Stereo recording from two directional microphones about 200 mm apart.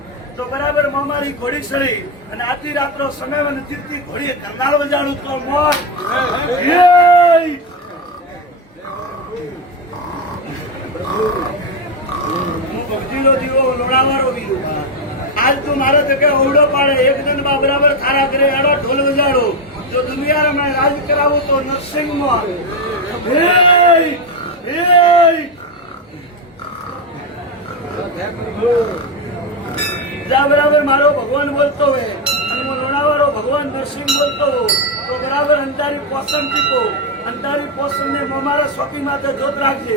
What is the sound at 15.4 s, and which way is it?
A man's voice, 45° left (ahead or behind).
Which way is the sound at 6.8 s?
25° left (ahead or behind).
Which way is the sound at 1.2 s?
20° left (ahead or behind).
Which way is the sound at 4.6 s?
20° left (ahead or behind).